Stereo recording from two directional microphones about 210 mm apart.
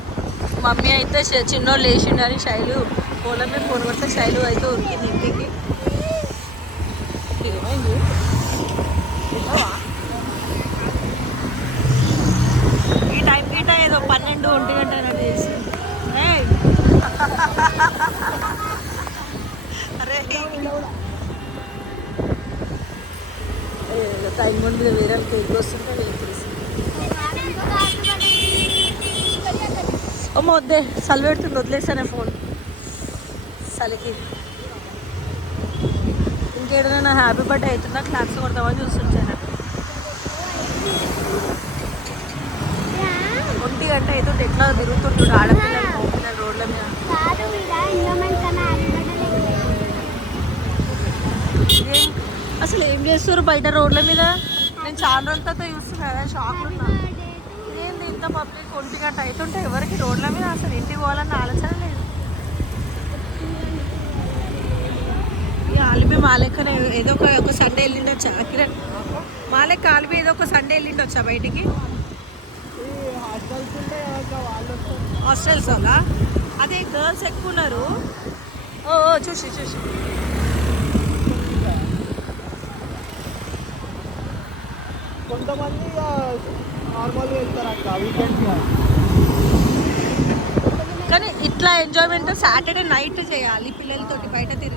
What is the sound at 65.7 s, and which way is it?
Speech, 35° right (ahead or behind).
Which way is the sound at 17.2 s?
15° right (ahead or behind).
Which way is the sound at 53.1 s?
25° right (ahead or behind).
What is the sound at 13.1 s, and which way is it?
Speech, 30° right (ahead or behind).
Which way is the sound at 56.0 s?
15° right (ahead or behind).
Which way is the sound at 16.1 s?
30° right (ahead or behind).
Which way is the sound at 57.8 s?
20° right (ahead or behind).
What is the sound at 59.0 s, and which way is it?
Speech, 15° right (ahead or behind).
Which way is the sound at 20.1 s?
30° right (ahead or behind).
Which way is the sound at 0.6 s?
15° right (ahead or behind).